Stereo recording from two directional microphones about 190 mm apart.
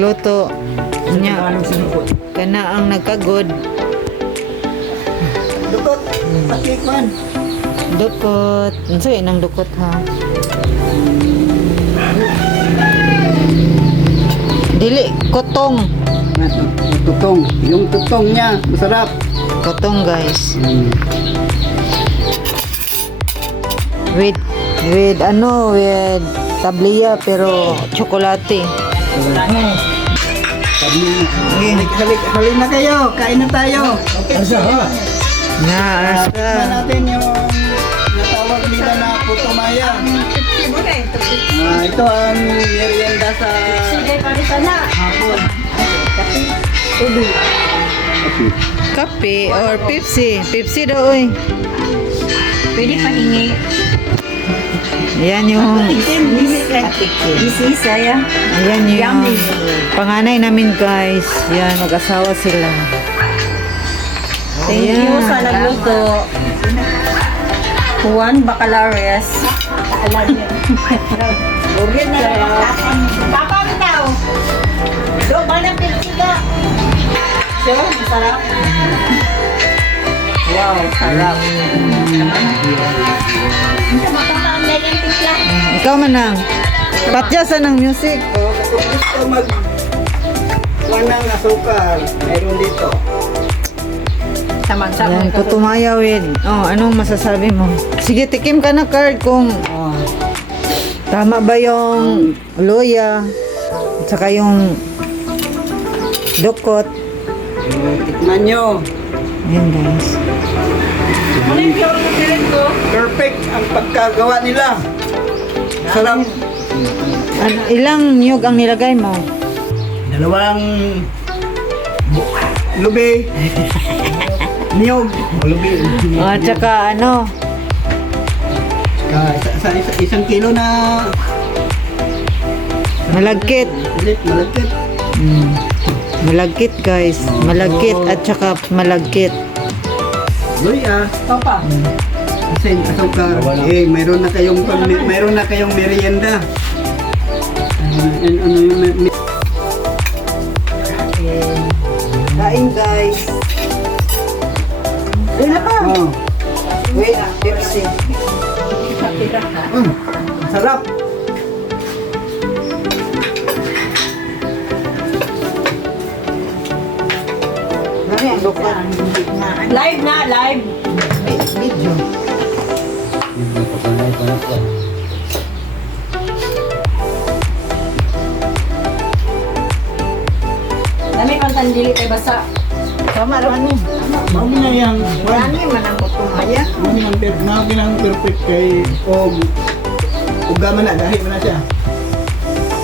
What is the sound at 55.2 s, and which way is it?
Speech, centre (ahead or behind).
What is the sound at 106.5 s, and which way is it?
Speech, 10° right (ahead or behind).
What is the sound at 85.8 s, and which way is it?
Speech, centre (ahead or behind).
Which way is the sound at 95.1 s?
15° right (ahead or behind).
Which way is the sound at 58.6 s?
Centre (ahead or behind).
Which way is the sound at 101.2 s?
10° right (ahead or behind).